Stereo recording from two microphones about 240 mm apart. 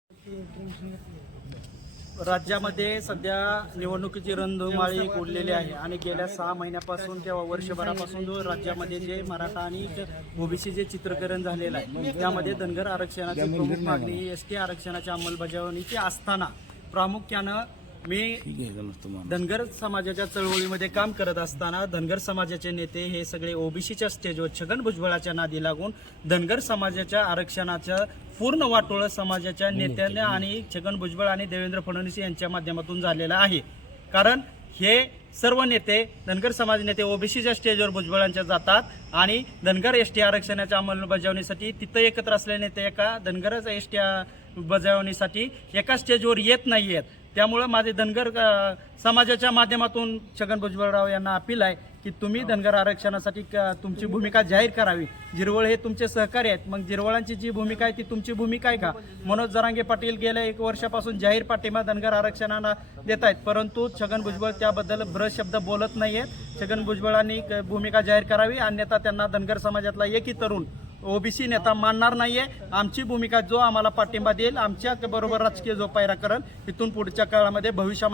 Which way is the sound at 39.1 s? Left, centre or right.
Centre.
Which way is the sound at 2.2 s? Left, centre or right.
Centre.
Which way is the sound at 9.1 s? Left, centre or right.
Centre.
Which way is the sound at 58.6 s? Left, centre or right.
Centre.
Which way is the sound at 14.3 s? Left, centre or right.
Centre.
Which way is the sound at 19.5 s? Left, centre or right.
Centre.